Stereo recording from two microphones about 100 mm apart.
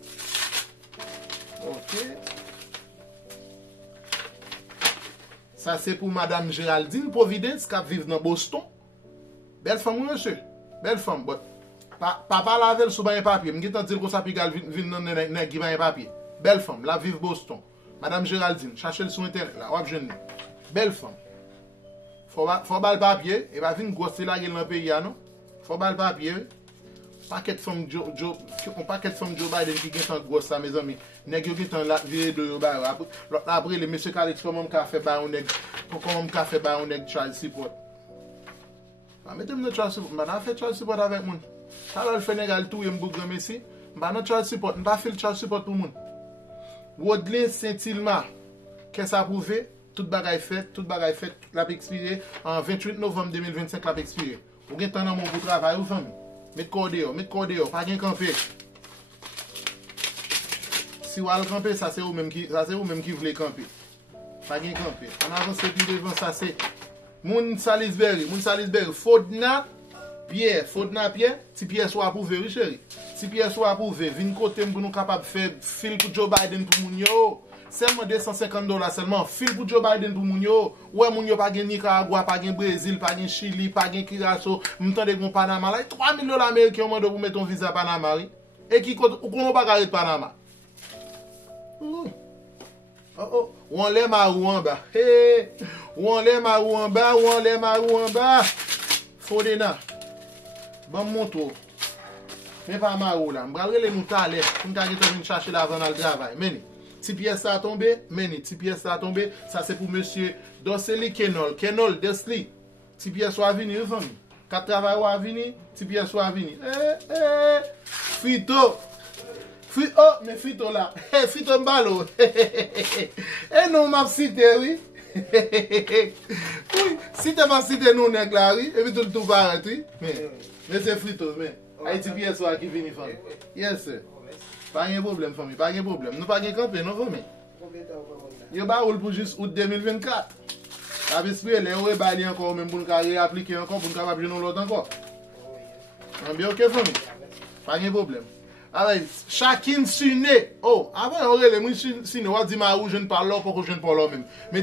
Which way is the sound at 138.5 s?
15° right (ahead or behind).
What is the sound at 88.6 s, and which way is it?
Speech, 10° right (ahead or behind).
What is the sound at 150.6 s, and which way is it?
Speech, 10° right (ahead or behind).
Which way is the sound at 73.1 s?
15° right (ahead or behind).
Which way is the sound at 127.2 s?
15° right (ahead or behind).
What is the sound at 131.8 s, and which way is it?
Speech, 15° right (ahead or behind).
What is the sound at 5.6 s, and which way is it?
A man's voice, 15° right (ahead or behind).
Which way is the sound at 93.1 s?
15° right (ahead or behind).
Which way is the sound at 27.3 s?
15° right (ahead or behind).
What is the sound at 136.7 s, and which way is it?
Speech, 15° left (ahead or behind).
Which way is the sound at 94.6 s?
15° left (ahead or behind).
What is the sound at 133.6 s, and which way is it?
Speech, 15° right (ahead or behind).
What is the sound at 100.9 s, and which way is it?
Speech, 15° right (ahead or behind).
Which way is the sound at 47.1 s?
15° right (ahead or behind).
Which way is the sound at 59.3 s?
15° right (ahead or behind).